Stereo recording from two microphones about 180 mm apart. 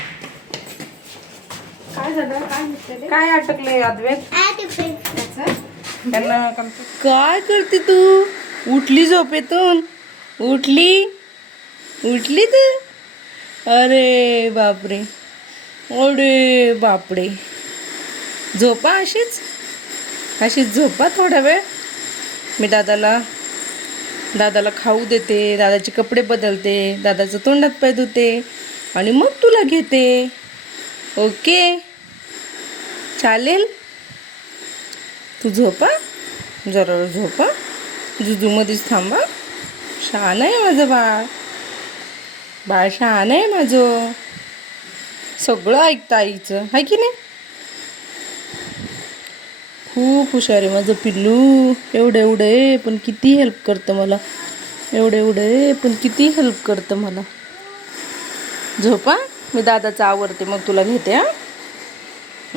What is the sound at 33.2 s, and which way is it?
Speech, 50° right (ahead or behind).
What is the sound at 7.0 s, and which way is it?
Speech, 40° right (ahead or behind).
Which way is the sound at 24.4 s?
50° right (ahead or behind).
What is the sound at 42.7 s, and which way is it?
A woman's voice, 45° right (ahead or behind).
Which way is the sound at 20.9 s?
50° right (ahead or behind).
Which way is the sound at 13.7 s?
40° right (ahead or behind).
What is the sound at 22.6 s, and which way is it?
Speech, 50° right (ahead or behind).